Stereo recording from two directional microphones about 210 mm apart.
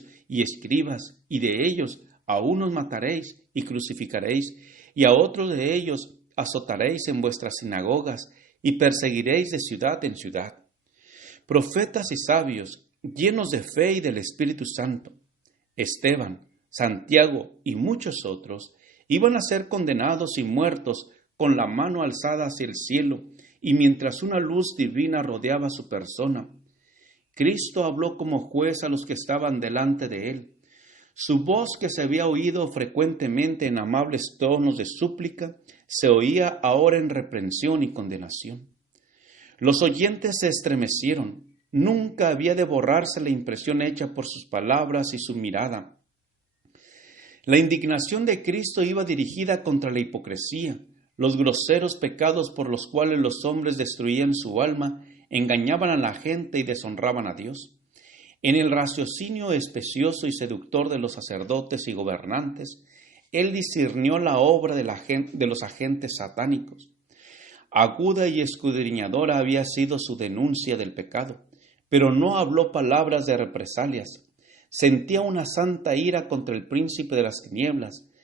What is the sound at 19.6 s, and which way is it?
Speech, 40° right (ahead or behind).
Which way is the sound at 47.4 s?
40° right (ahead or behind).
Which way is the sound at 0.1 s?
40° right (ahead or behind).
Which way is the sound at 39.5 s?
40° right (ahead or behind).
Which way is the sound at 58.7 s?
35° right (ahead or behind).